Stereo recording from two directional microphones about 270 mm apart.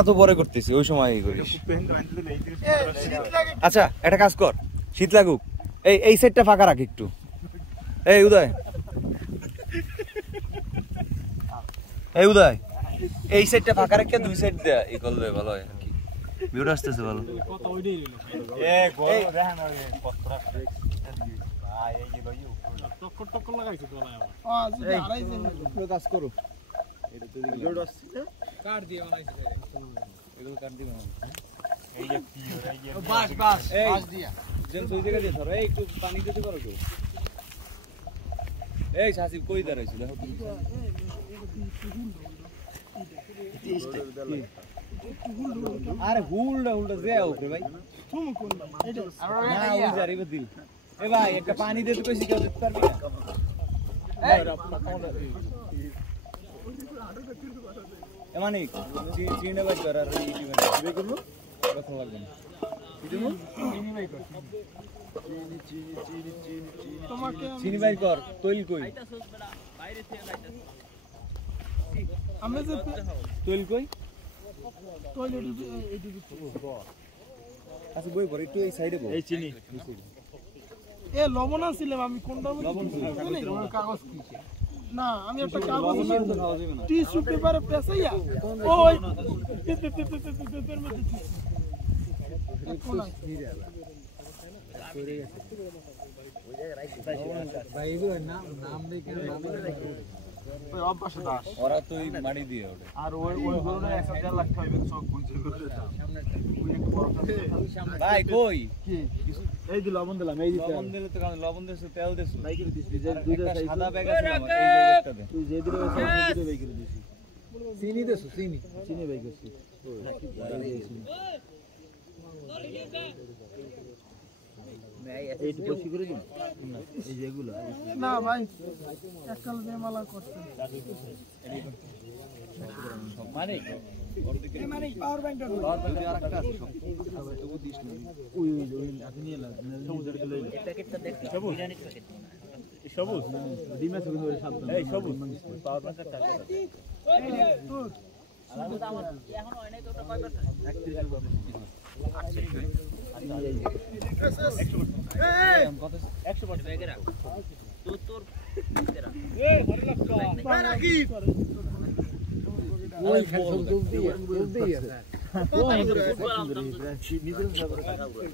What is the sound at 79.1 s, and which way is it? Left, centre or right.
Speech, centre.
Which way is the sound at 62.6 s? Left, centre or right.
Centre.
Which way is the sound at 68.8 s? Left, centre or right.
Centre.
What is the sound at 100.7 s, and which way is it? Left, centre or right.
Speech, centre.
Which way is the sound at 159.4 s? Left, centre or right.
Left.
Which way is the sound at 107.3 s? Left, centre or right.
Centre.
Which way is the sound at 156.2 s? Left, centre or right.
Centre.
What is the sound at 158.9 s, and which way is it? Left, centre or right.
Speech, left.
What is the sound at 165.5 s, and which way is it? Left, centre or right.
Speech, right.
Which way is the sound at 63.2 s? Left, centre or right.
Centre.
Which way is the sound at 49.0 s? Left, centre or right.
Right.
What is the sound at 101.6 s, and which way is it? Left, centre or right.
Speech, centre.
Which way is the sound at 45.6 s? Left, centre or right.
Centre.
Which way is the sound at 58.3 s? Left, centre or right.
Centre.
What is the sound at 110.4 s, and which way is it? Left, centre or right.
Speech, centre.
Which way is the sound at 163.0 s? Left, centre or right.
Centre.